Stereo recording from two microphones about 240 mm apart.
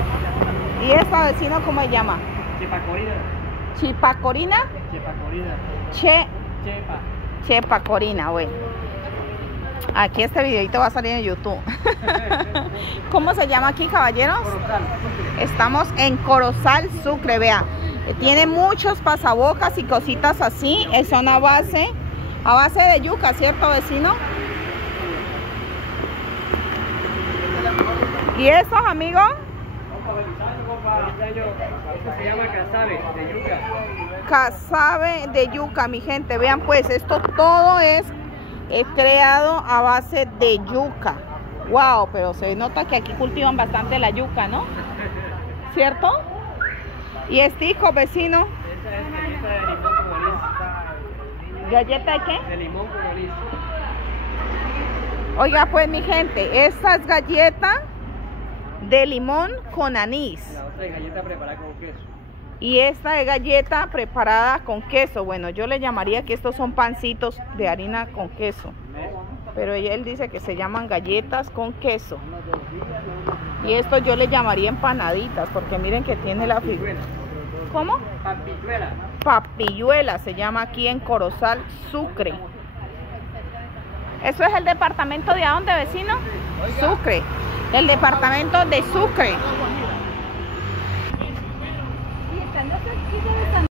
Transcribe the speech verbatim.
¿Y esta vecino cómo se llama? Chepacorina. ¿Chipacorina? Chepacorina. Che. Chepa. Chepacorina, bueno. Aquí este videito va a salir en YouTube. ¿Cómo se llama aquí, caballeros? Corozal. Estamos en Corozal, Sucre, vea. Tiene muchos pasabocas y cositas así. Es una base, a base de yuca, ¿cierto, vecino? ¿Y estos, amigos? Esto se llama casabe de yuca. Casabe de yuca, mi gente. Vean pues, esto todo es, es creado a base de yuca. Wow, pero se nota que aquí cultivan bastante la yuca, ¿no? ¿Cierto? ¿Y estico, vecino? Esa es galleta de limón con anís. ¿Galleta de qué? De limón con anís. Oiga pues, mi gente, esta es galleta de limón con anís. La otra es galleta preparada con queso. Y esta es galleta preparada con queso. Bueno, yo le llamaría que estos son pancitos de harina con queso. Pero él dice que se llaman galletas con queso. Y esto yo le llamaría empanaditas, porque miren que tiene la figura. ¿Cómo? Papilluela. Papilluela se llama aquí en Corozal, Sucre. ¿Eso es el departamento de a dónde, vecino? Sucre. El departamento de Sucre.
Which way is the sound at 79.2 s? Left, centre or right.
Centre.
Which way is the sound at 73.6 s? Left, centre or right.
Centre.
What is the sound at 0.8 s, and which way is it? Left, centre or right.
Speech, centre.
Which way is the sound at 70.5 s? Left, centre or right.
Centre.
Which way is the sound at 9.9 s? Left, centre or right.
Centre.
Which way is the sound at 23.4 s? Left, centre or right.
Left.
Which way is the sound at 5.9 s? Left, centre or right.
Centre.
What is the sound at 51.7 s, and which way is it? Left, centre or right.
A woman's voice, left.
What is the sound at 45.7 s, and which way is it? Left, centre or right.
Speech, left.